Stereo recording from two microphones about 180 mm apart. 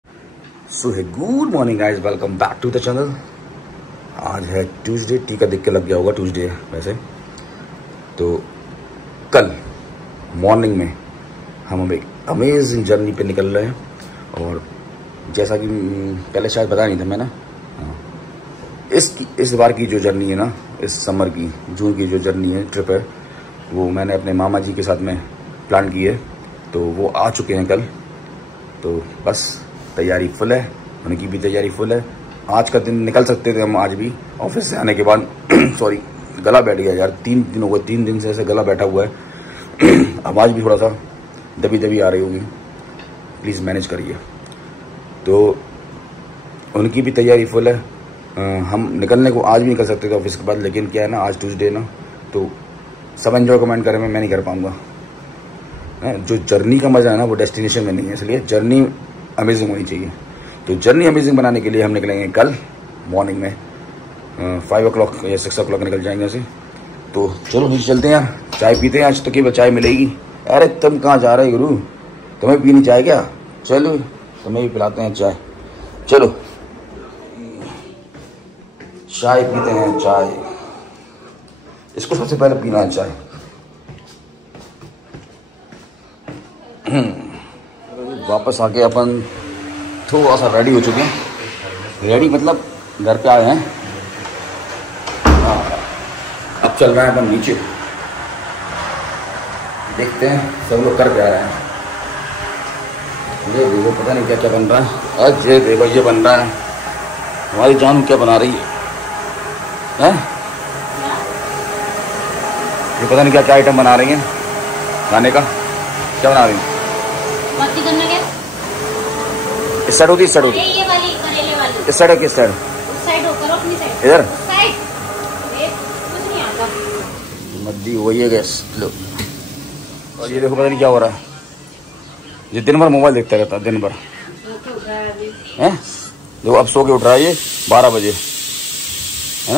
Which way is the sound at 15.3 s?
20° right (ahead or behind).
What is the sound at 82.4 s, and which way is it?
A man's voice, 15° right (ahead or behind).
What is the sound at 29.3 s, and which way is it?
A man's voice, 15° right (ahead or behind).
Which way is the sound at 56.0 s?
15° right (ahead or behind).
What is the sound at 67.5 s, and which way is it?
A man's voice, 35° right (ahead or behind).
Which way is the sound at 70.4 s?
15° right (ahead or behind).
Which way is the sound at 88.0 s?
15° right (ahead or behind).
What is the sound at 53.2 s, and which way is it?
A man's voice, 15° right (ahead or behind).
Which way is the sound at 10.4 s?
15° right (ahead or behind).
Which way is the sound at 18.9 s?
15° right (ahead or behind).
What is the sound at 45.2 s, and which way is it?
Speech, 10° right (ahead or behind).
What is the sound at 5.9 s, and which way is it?
Speech, 5° right (ahead or behind).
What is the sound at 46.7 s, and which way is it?
A man's voice, 10° right (ahead or behind).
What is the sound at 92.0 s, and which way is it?
A man's voice, 35° right (ahead or behind).